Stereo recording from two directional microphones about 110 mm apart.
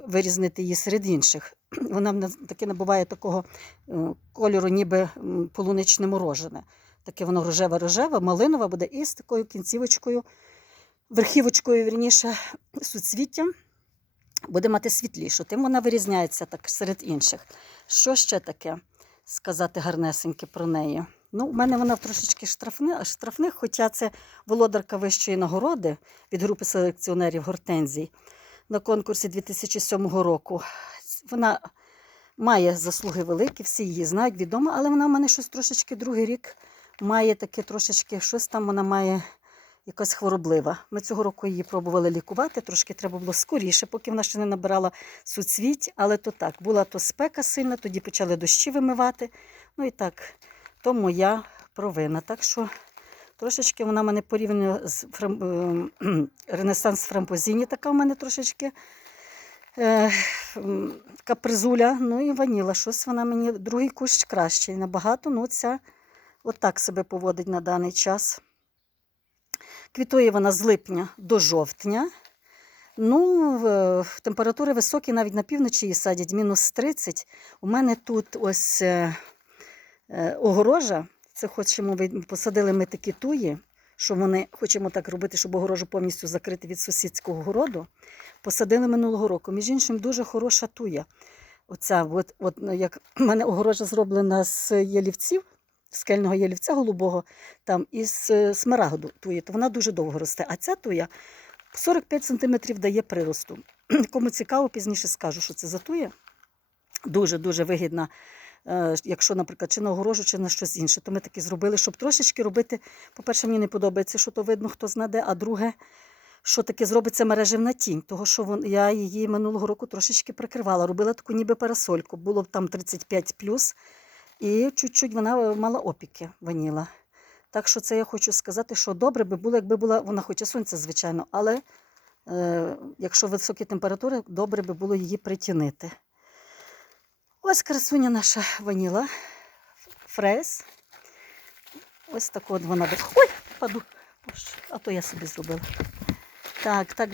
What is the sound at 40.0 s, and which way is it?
Speech, 50° right (ahead or behind).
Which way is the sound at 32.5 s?
40° right (ahead or behind).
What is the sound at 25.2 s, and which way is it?
Speech, 5° right (ahead or behind).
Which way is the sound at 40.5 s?
35° right (ahead or behind).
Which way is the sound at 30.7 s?
5° right (ahead or behind).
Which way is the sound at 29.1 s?
5° right (ahead or behind).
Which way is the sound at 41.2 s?
15° right (ahead or behind).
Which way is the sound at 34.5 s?
10° right (ahead or behind).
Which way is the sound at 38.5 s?
20° right (ahead or behind).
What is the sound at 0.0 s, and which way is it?
Speech, 10° right (ahead or behind).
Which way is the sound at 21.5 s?
20° right (ahead or behind).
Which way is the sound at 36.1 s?
50° right (ahead or behind).